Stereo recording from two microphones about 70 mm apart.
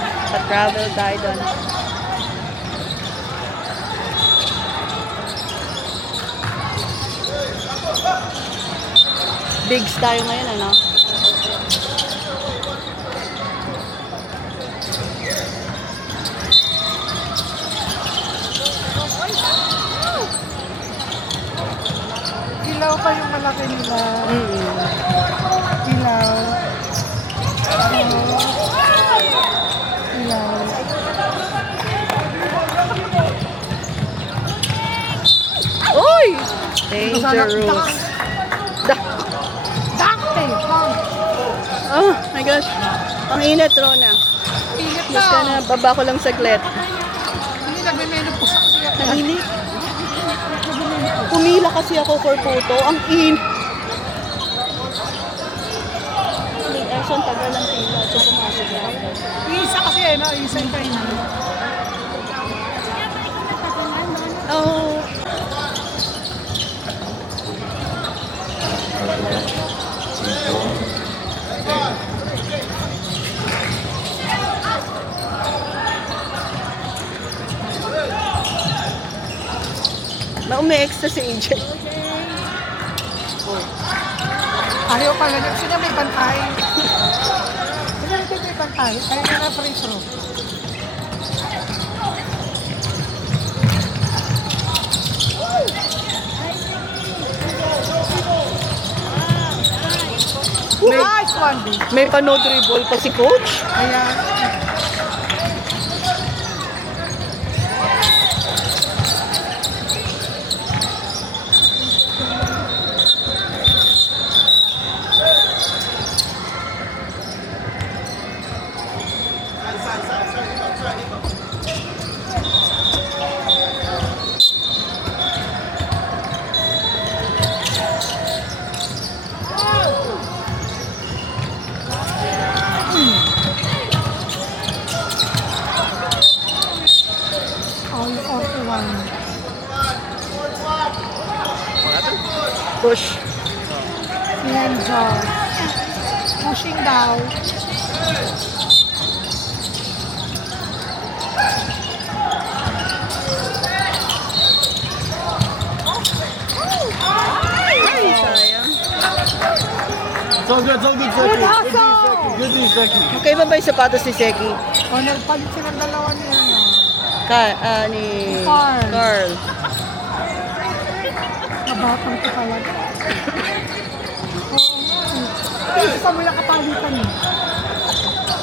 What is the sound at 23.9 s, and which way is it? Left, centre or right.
Speech, centre.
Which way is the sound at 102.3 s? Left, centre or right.
Centre.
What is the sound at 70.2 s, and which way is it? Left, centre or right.
Basketball bounce, centre.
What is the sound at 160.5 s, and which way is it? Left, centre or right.
Speech, right.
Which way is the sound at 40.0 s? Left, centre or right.
Centre.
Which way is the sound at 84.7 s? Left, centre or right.
Centre.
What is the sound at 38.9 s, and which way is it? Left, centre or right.
Basketball bounce, centre.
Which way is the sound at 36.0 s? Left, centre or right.
Centre.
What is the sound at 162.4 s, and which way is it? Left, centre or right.
Speech, right.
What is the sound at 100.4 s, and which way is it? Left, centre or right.
Basketball bounce, centre.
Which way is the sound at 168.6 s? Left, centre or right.
Left.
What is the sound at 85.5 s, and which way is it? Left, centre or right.
Speech, centre.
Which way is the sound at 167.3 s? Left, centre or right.
Centre.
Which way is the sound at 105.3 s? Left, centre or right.
Centre.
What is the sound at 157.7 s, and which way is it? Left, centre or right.
Music, right.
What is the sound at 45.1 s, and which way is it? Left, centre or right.
Speech, centre.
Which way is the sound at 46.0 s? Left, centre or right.
Centre.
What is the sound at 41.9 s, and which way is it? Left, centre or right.
Basketball bounce, centre.